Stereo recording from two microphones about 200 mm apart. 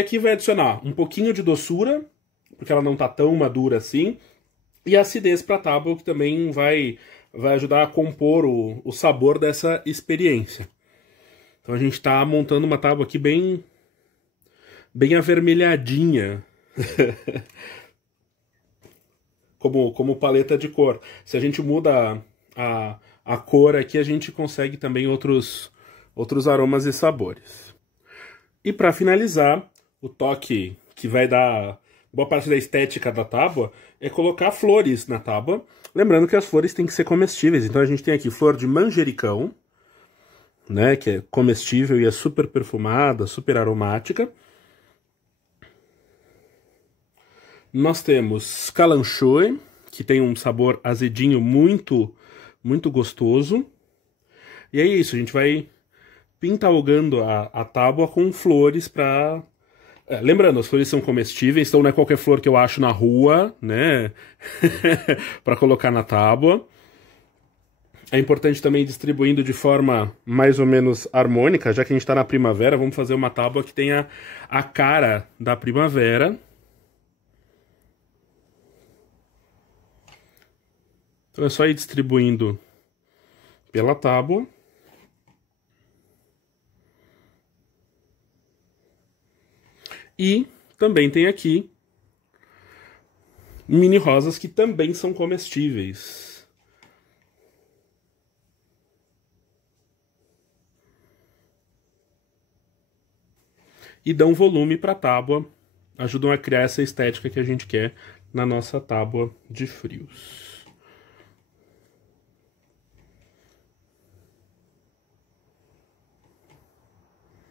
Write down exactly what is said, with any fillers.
Aqui vai adicionar um pouquinho de doçura, porque ela não tá tão madura assim, e acidez para a tábua, que também vai, vai ajudar a compor o, o sabor dessa experiência. Então a gente está montando uma tábua aqui bem, bem avermelhadinha, como, como paleta de cor. Se a gente muda a, a cor aqui, a gente consegue também outros, outros aromas e sabores. E para finalizar, o toque que vai dar boa parte da estética da tábua é colocar flores na tábua. Lembrando que as flores têm que ser comestíveis. Então a gente tem aqui flor de manjericão, né, que é comestível e é super perfumada, super aromática. Nós temos calanchoe, que tem um sabor azedinho muito, muito gostoso. E é isso, a gente vai pintalgando a, a tábua com flores para... É, lembrando, as flores são comestíveis, então não é qualquer flor que eu acho na rua, né, para colocar na tábua. É importante também ir distribuindo de forma mais ou menos harmônica, já que a gente está na primavera, vamos fazer uma tábua que tenha a cara da primavera. Então é só ir distribuindo pela tábua. E também tem aqui mini rosas que também são comestíveis. E dão volume para a tábua, ajudam a criar essa estética que a gente quer na nossa tábua de frios.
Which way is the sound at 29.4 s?
30° left (ahead or behind).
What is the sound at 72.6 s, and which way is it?
Speech, 45° left (ahead or behind).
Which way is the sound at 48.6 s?
30° left (ahead or behind).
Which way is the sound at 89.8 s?
50° left (ahead or behind).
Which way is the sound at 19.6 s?
50° left (ahead or behind).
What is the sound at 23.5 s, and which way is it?
Speech, 55° left (ahead or behind).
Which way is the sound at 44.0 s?
30° left (ahead or behind).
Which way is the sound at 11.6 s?
55° left (ahead or behind).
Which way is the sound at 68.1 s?
55° left (ahead or behind).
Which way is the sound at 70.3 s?
Centre (ahead or behind).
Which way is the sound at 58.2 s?
30° left (ahead or behind).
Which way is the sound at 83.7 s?
55° left (ahead or behind).